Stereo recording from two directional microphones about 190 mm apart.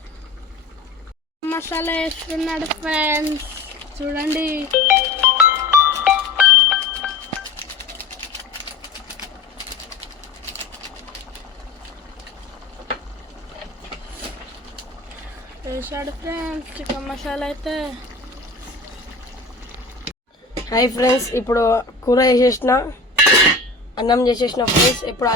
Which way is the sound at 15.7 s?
10° right (ahead or behind).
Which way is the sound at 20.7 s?
20° left (ahead or behind).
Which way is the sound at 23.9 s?
20° left (ahead or behind).